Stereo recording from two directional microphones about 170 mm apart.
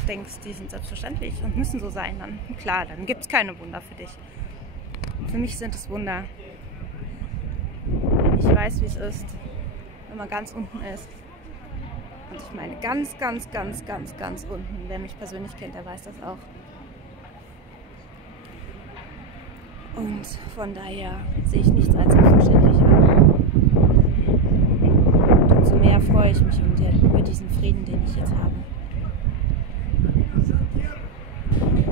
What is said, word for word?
denkst, die sind selbstverständlich und müssen so sein, dann klar, dann gibt es keine Wunder für dich. Für mich sind es Wunder. Ich weiß, wie es ist, wenn man ganz unten ist. Und ich meine ganz, ganz, ganz, ganz, ganz unten. Wer mich persönlich kennt, der weiß das auch. Und von daher sehe ich nichts als selbstverständlich an. Und umso mehr freue ich mich über diesen Frieden, den ich jetzt habe.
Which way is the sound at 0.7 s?
15° right (ahead or behind).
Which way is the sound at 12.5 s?
20° right (ahead or behind).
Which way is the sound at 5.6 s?
20° right (ahead or behind).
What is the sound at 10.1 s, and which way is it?
Speech, 15° right (ahead or behind).